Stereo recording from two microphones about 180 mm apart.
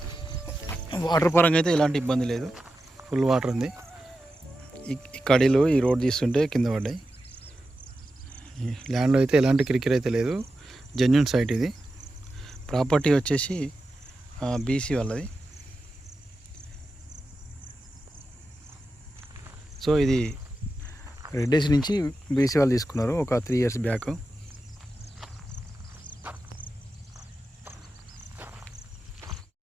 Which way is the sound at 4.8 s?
5° left (ahead or behind).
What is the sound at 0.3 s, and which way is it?
Speech, 25° left (ahead or behind).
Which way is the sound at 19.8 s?
Centre (ahead or behind).